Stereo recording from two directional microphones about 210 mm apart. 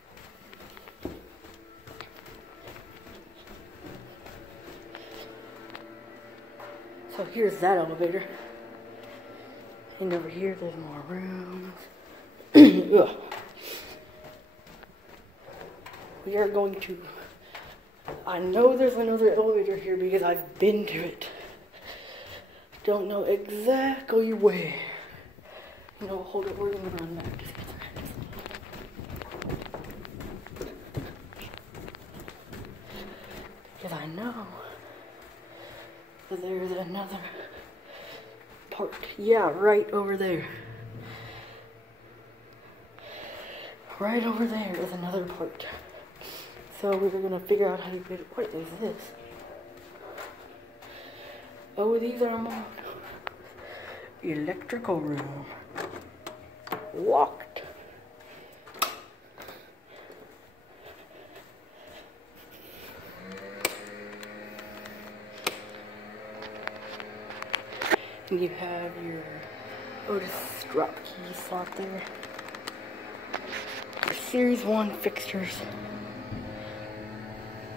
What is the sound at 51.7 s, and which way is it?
A woman's voice, 25° right (ahead or behind).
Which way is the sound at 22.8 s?
30° right (ahead or behind).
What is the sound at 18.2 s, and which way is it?
A woman's voice, 25° right (ahead or behind).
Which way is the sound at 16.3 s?
25° right (ahead or behind).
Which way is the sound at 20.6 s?
35° right (ahead or behind).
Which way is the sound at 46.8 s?
20° right (ahead or behind).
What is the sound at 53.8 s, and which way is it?
Speech, 5° right (ahead or behind).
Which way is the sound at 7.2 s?
15° right (ahead or behind).